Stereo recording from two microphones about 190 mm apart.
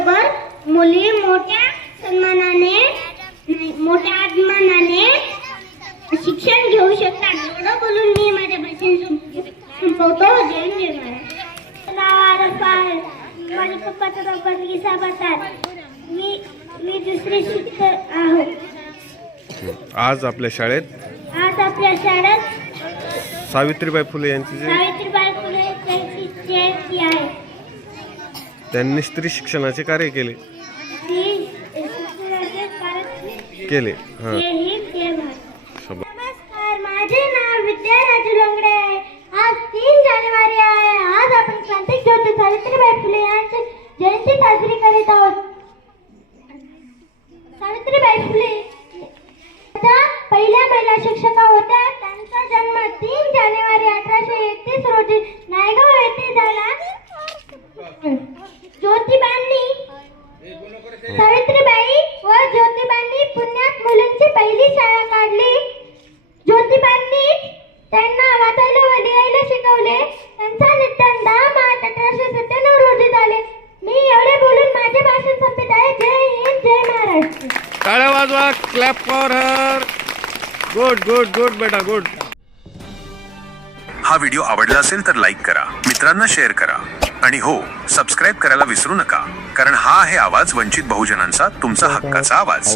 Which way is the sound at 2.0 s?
75° left (ahead or behind).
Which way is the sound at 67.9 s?
60° left (ahead or behind).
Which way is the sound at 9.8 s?
70° left (ahead or behind).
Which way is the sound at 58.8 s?
60° left (ahead or behind).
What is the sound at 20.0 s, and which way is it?
A man's voice, 10° left (ahead or behind).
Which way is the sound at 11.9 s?
60° left (ahead or behind).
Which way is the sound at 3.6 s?
70° left (ahead or behind).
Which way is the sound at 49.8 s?
65° left (ahead or behind).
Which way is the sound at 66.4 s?
60° left (ahead or behind).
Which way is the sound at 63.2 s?
60° left (ahead or behind).